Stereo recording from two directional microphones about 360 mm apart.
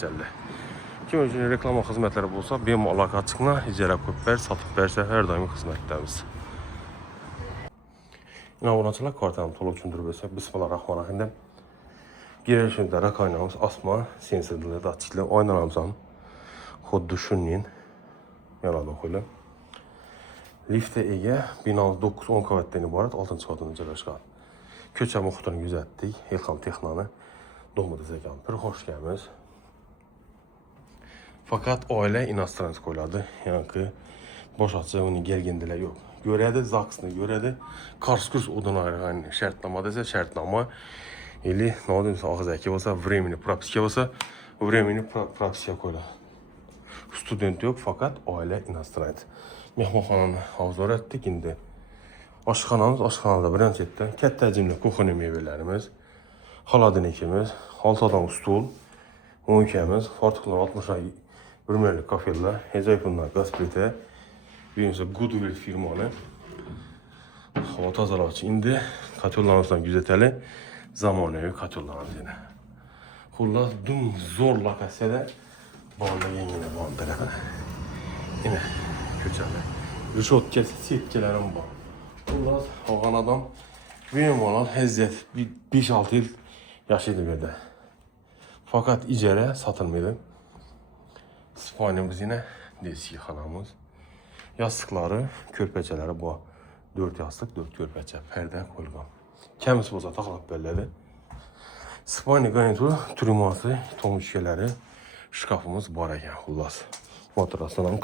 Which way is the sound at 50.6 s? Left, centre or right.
Centre.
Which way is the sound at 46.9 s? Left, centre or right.
Centre.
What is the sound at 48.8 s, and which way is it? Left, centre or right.
Speech, right.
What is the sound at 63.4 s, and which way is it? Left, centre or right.
Speech, right.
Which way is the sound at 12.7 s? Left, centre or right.
Centre.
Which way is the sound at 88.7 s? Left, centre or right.
Centre.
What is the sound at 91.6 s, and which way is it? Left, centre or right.
Speech, centre.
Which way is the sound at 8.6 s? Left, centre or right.
Centre.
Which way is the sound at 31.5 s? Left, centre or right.
Centre.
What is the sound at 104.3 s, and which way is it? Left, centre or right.
Speech, right.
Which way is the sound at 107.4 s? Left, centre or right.
Centre.